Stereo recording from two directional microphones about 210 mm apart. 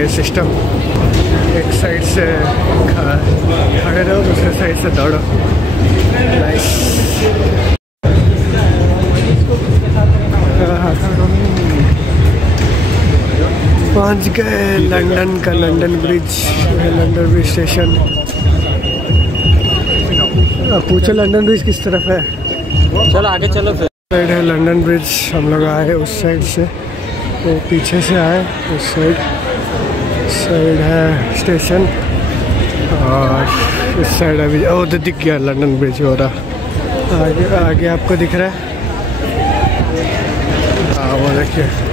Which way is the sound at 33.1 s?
10° right (ahead or behind).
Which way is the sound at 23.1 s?
20° right (ahead or behind).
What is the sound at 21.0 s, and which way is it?
Speech, 20° right (ahead or behind).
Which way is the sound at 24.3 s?
5° left (ahead or behind).